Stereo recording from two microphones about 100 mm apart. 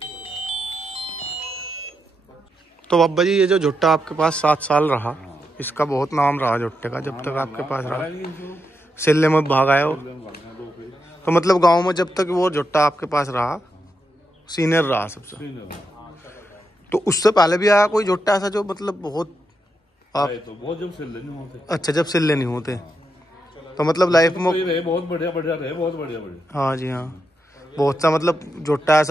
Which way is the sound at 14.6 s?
25° left (ahead or behind).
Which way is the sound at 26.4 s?
30° left (ahead or behind).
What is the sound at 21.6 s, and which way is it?
A man's voice, 40° left (ahead or behind).